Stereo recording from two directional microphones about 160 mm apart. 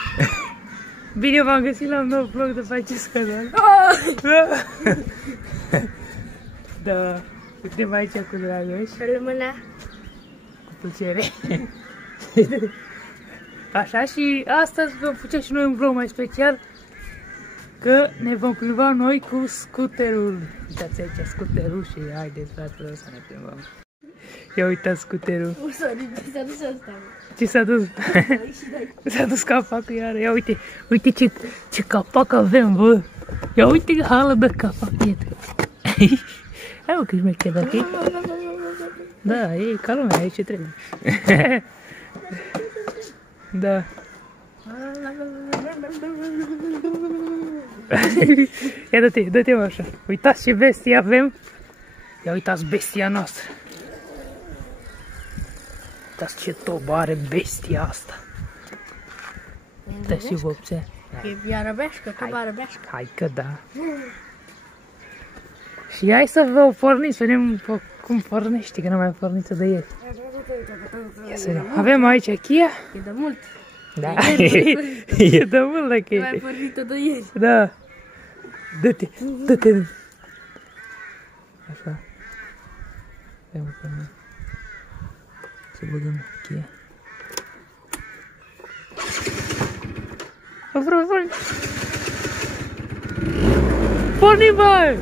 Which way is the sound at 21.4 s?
5° left (ahead or behind).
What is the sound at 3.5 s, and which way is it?
Speech, 10° right (ahead or behind).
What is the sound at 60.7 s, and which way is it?
Speech, centre (ahead or behind).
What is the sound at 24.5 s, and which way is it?
Speech, centre (ahead or behind).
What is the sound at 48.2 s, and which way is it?
Speech, 20° right (ahead or behind).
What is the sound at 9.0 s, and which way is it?
Speech, centre (ahead or behind).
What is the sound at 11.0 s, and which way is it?
Speech, 25° left (ahead or behind).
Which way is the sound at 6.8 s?
35° left (ahead or behind).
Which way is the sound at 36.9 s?
15° right (ahead or behind).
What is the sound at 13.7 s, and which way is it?
A woman's voice, 10° left (ahead or behind).